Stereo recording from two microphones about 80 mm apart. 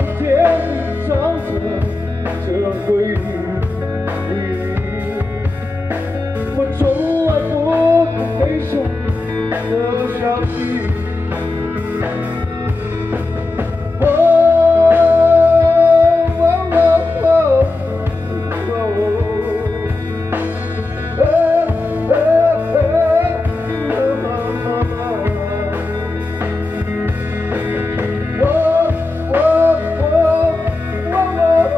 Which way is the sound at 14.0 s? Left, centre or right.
Right.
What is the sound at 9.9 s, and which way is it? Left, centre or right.
Music, right.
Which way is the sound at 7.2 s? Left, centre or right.
Right.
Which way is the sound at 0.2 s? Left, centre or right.
Right.